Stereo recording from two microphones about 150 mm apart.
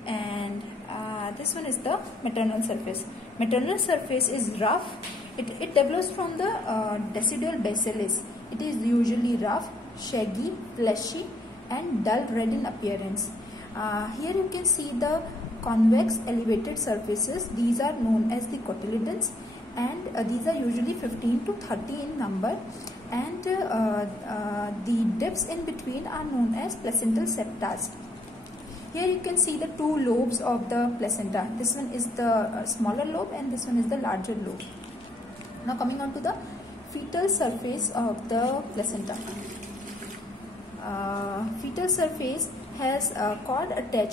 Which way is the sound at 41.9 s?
25° left (ahead or behind).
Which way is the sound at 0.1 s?
35° left (ahead or behind).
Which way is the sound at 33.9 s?
20° left (ahead or behind).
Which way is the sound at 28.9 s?
20° left (ahead or behind).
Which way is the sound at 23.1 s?
20° left (ahead or behind).